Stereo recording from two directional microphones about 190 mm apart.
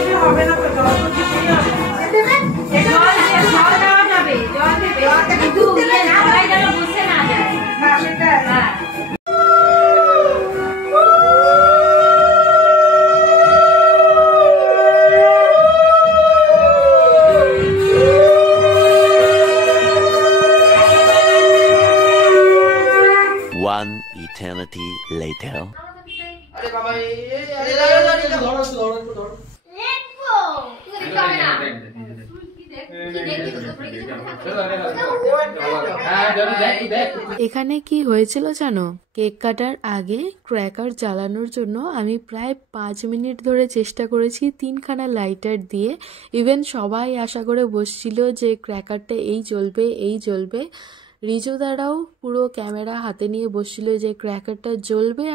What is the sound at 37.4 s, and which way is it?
A woman's voice, 40° right (ahead or behind).